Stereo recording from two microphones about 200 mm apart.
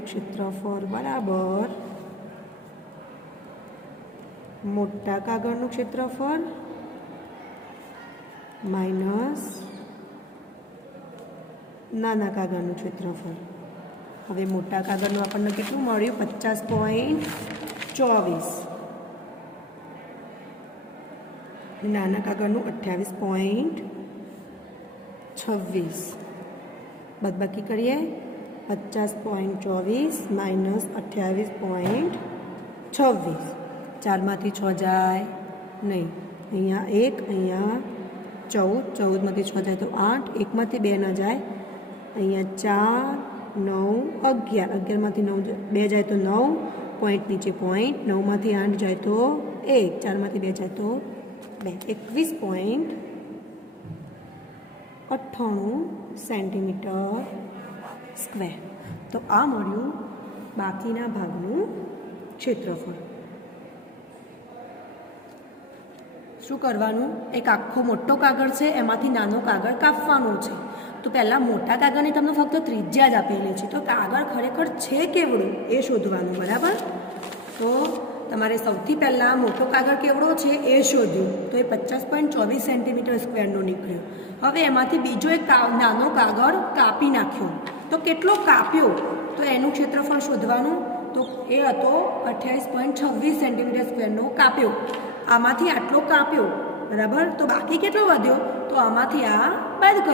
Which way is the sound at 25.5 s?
40° left (ahead or behind).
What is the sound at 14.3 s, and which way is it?
A woman's voice, 40° left (ahead or behind).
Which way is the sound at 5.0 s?
40° left (ahead or behind).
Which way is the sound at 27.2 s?
40° left (ahead or behind).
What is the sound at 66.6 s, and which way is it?
A woman's voice, 50° left (ahead or behind).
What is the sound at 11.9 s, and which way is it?
Speech, 40° left (ahead or behind).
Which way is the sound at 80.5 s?
50° left (ahead or behind).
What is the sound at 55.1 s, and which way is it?
A woman's voice, 35° left (ahead or behind).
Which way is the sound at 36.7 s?
45° left (ahead or behind).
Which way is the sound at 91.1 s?
55° left (ahead or behind).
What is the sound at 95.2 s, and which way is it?
A woman's voice, 55° left (ahead or behind).